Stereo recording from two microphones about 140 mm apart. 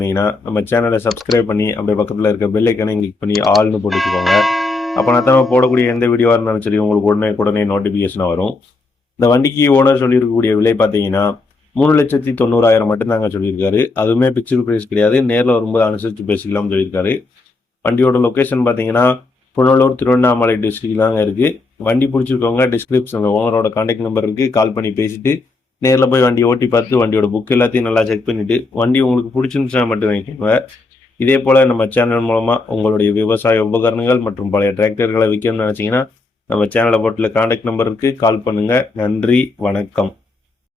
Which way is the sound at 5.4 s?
5° left (ahead or behind).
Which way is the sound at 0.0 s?
15° left (ahead or behind).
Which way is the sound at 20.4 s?
15° left (ahead or behind).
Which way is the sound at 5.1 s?
15° left (ahead or behind).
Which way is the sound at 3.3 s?
Centre (ahead or behind).